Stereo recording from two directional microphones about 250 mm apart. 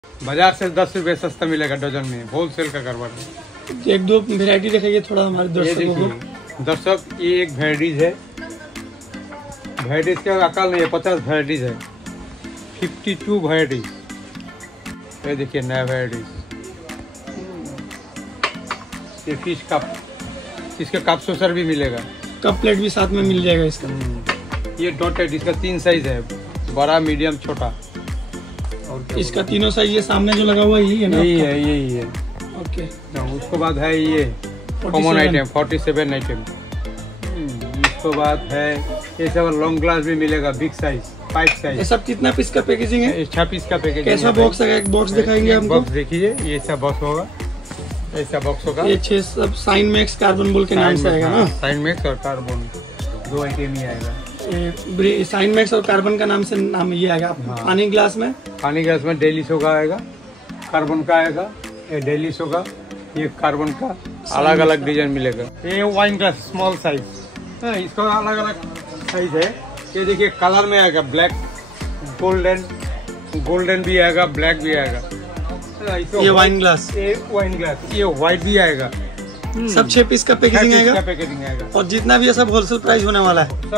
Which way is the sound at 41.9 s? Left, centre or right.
Centre.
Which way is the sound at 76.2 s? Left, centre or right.
Centre.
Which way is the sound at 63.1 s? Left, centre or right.
Centre.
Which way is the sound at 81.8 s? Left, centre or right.
Centre.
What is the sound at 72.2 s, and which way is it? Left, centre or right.
A man's voice, centre.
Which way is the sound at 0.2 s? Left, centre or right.
Centre.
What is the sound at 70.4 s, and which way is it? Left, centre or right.
A man's voice, right.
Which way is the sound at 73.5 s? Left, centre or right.
Centre.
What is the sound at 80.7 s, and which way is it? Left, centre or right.
A man's voice, right.